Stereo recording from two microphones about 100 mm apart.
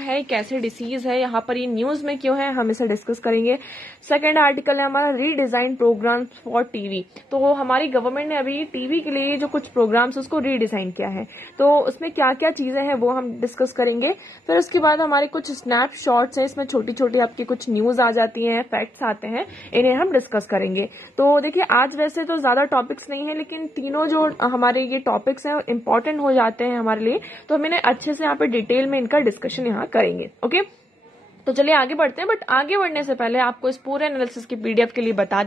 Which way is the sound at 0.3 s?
Centre (ahead or behind).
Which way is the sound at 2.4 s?
25° left (ahead or behind).